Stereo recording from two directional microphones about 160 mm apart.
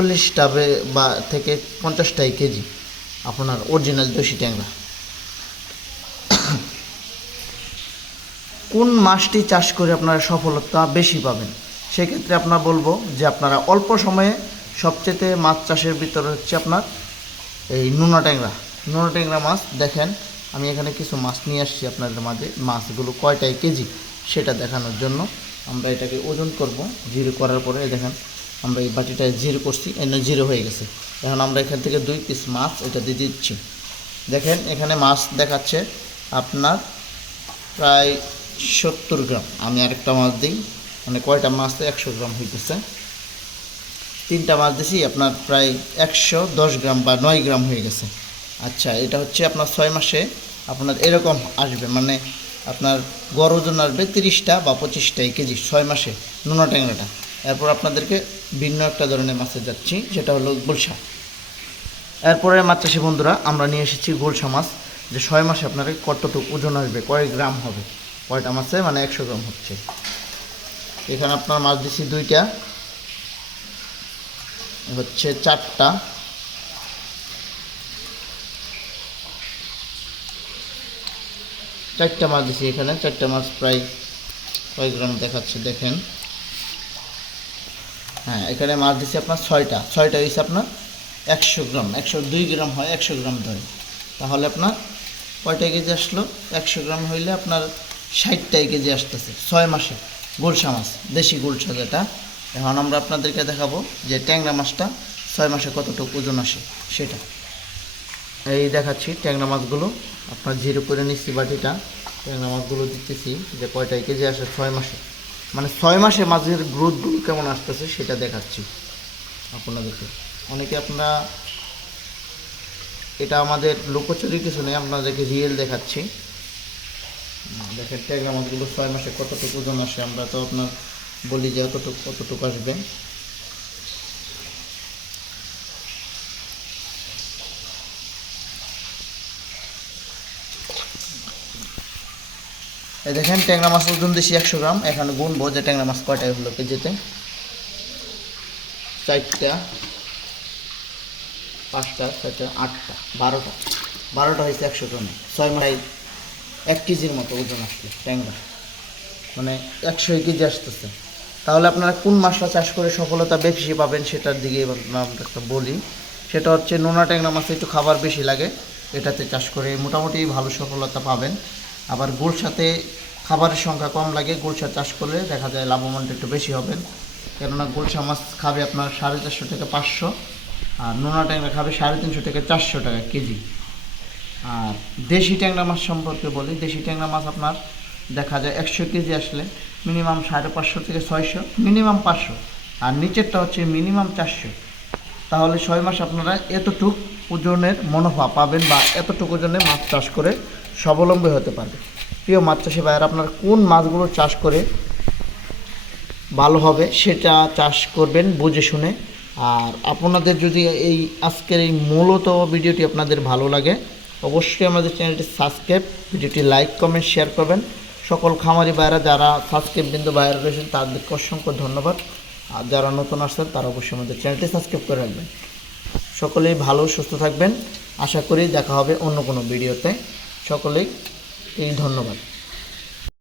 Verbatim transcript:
চল্লিশটা বা থেকে পঞ্চাশটাই কেজি আপনার অরিজিনাল দেশি ট্যাংরা। কোন মাছটি চাষ করে আপনারা সফলতা বেশি পাবেন? সেক্ষেত্রে আপনার বলবো যে আপনারা অল্প সময়ে সবচেয়ে মাছ চাষের ভিতরে হচ্ছে আপনার এই নোনা ট্যাংরা। নোনা ট্যাংরা মাছ দেখেন, আমি এখানে কিছু মাছ নিয়ে আসছি আপনাদের মাঝে। মাছগুলো কয়টায় কেজি সেটা দেখানোর জন্য আমরা এটাকে ওজন করব। জিরো করার পরে দেখেন আমরা এই বাটিটায় জিরো করছি, এনে জিরো হয়ে গেছে। এখন আমরা এখান থেকে দুই পিস মাছ এটা দিয়ে দিচ্ছি। দেখেন এখানে মাছ দেখাচ্ছে আপনার প্রায় সত্তর গ্রাম। আমি আরেকটা মাছ দিই, মানে কয়টা মাছ একশো গ্রাম হইতেছে। তিনটা মাছ দিছি আপনার প্রায় একশো দশ গ্রাম বা নয় গ্রাম হয়ে গেছে। আচ্ছা, এটা হচ্ছে আপনার ছয় মাসে আপনার এরকম আসবে, মানে আপনার গড় ওজন আসবে তিরিশটা বা পঁচিশটা কেজি ছয় মাসে নোনা ট্যাংরাটা। এরপর আপনাদেরকে ভিন্ন একটা ধরনের মাছে যাচ্ছি, যেটা হলো গুলশা। এরপরে মাছ চাষি বন্ধুরা আমরা নিয়ে এসেছি গুলশা মাছ, যে ছয় মাসে আপনার কতটুকু ওজন আসবে, কয় গ্রাম হবে, কয়টা মাছে মানে একশো গ্রাম হচ্ছে। এখানে আপনার মাছ দিচ্ছি দুইটা, হচ্ছে চারটা, চারটা মাছ দিচ্ছি এখানে। চারটা মাছ প্রায় কয় গ্রাম দেখাচ্ছে দেখেন। হ্যাঁ, এখানে মাছ দিচ্ছি আপনার ছয়টা। ছয়টা হয়েছে আপনার একশো গ্রাম, একশো দুই গ্রাম হয় একশো গ্রাম ধরে, তাহলে আপনার কয়টা কেজি আসলো? একশো গ্রাম হইলে আপনার ষাটটাই কেজি আসতেছে ছয় মাসে গুলশা মাছ, দেশি গুলশা যেটা। এখন আমরা আপনাদেরকে দেখাবো যে ট্যাংরা মাছটা ছয় মাসে কতটুকু ওজন আসে সেটা। এই দেখাচ্ছি ট্যাংরা মাছগুলো, আপনার জিরো করে নিচ্ছি বাটিটা। ট্যাংরা মাছগুলো দিতেছি যে কয়টাই কেজি আসে ছয় মাসে, মানে ছয় মাসে মাছের গ্রোথগুলো কেমন আসতেছে সেটা দেখাচ্ছি আপনাদেরকে। অনেকে আপনারা, এটা আমাদের লোকচুরি কিছু নেই, আপনাদেরকে রিয়েল দেখাচ্ছি। দেখেন ট্যাংরা মাছগুলো ছয় মাসে কতটুকু ওজন আসে, আমরা তো আপনার বলি যে কতটুকু কতটুকু আসবে। এই দেখেন ট্যাংরা মাছ ওজন দিচ্ছি একশো গ্রাম। এখানে গুনবো যে ট্যাংরা মাছ কয়টায় হলো কেজিতে। চারটা, পাঁচটা, ছয়টা, আটটা, বারোটা। বারোটা হয়েছে একশো গ্রামে। ছয় মাসে এক কেজির মতো ওজন আসলে ট্যাংরা, মানে একশো কেজি আসতেছে। তাহলে আপনারা কোন মাছটা চাষ করে সফলতা বেশি পাবেন সেটার দিকে আমরা একটা বলি। সেটা হচ্ছে নোনা ট্যাংরা মাছে একটু খাবার বেশি লাগে, এটাতে চাষ করে মোটামুটি ভালো সফলতা পাবেন। আবার গুলশাতে খাবারের সংখ্যা কম লাগে, গুলশা চাষ করলে দেখা যায় লাভবানটা একটু বেশি হবেন। কেননা গুলশা মাছ খাবে আপনার সাড়ে চারশো থেকে পাঁচশো, আর নোনা ট্যাংরা খাবে সাড়ে তিনশো থেকে চারশো টাকা কেজি। আর দেশি ট্যাংরা মাছ সম্পর্কে বলি, দেশি ট্যাংরা মাছ আপনার দেখা যায় একশো কেজি আসলে মিনিমাম সাড়ে পাঁচশো থেকে ছয়শো, মিনিমাম পাঁচশো, আর নিচেরটা হচ্ছে মিনিমাম চারশো। তাহলে ছয় মাস আপনারা এতটুক ওজনের মুনাফা পাবেন বা এতটুকু ওজনে মাছ চাষ করে স্বাবলম্বী হতে পারবে। প্রিয় মাছ চাষি ভাইয়েরা, আপনার কোন মাছগুলো চাষ করে ভালো হবে সেটা চাষ করবেন বুঝে শুনে। আর আপনাদের যদি এই আজকের এই মূলত ভিডিওটি আপনাদের ভালো লাগে, অবশ্যই আমাদের চ্যানেলটি সাবস্ক্রাইব, ভিডিওটি লাইক, কমেন্ট, শেয়ার করবেন। সকল খামারি ভাইয়েরা যারা সাবস্ক্রাইব বিন্দু ভাইয়েরা রয়েছেন তাদেরকে অসংখ্য ধন্যবাদ। আর যারা নতুন আসছেন তারা অবশ্যই আমাদের চ্যানেলটি সাবস্ক্রাইব করে রাখবেন। সকলেই ভালো সুস্থ থাকবেন, আশা করি দেখা হবে অন্য কোনো ভিডিওতে। সকলেই এই ধন্যবাদ।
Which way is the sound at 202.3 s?
20° left (ahead or behind).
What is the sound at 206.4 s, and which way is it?
Speech, 35° left (ahead or behind).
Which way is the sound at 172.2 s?
Centre (ahead or behind).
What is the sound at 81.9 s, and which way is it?
Speech, 45° left (ahead or behind).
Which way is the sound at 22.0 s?
15° left (ahead or behind).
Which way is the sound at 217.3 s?
25° left (ahead or behind).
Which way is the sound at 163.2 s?
5° right (ahead or behind).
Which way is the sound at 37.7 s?
45° left (ahead or behind).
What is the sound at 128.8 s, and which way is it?
Speech, 70° left (ahead or behind).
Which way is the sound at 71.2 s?
35° left (ahead or behind).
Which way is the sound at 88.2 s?
35° left (ahead or behind).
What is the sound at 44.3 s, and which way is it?
Speech, 40° left (ahead or behind).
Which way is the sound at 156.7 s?
55° left (ahead or behind).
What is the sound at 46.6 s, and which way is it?
Speech, 45° left (ahead or behind).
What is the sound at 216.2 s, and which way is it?
A man's voice, 25° left (ahead or behind).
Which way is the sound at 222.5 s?
45° left (ahead or behind).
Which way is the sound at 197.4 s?
15° left (ahead or behind).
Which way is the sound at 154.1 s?
55° left (ahead or behind).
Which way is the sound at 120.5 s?
40° left (ahead or behind).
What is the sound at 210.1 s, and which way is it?
A man's voice, 55° left (ahead or behind).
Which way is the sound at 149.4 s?
55° left (ahead or behind).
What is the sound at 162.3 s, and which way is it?
Speech, 15° right (ahead or behind).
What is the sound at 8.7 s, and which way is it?
A man's voice, 15° left (ahead or behind).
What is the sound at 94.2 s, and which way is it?
A man's voice, 45° left (ahead or behind).